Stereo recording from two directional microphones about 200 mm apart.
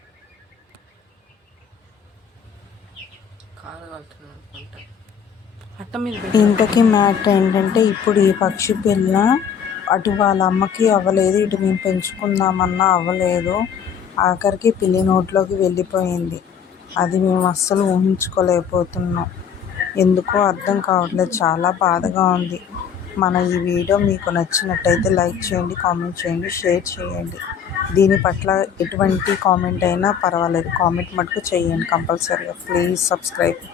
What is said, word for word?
ఇంతకీ మ్యాటర్ ఏంటంటే, ఇప్పుడు ఈ పక్షి పిల్ల అటు వాళ్ళ అమ్మకి అవ్వలేదు, ఇటు మేము పెంచుకుందామన్నా అవ్వలేదు. ఆఖరికి పిల్లి నోట్లోకి వెళ్ళిపోయింది. అది మేము అస్సలు ఊహించుకోలేకపోతున్నాం. ఎందుకో అర్థం కావట్లేదు, చాలా బాధగా ఉంది. మన ఈ వీడియో మీకు నచ్చినట్టయితే లైక్ చేయండి, కామెంట్ చేయండి, షేర్ చేయండి. దీని పట్ల ఎటువంటి కామెంట్ అయినా పర్వాలేదు, కామెంట్ మటుకు చేయండి కంపల్సరీగా. Please subscribe.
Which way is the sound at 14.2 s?
15° left (ahead or behind).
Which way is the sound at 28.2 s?
15° left (ahead or behind).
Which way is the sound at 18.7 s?
15° left (ahead or behind).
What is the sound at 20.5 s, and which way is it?
Speech, 15° left (ahead or behind).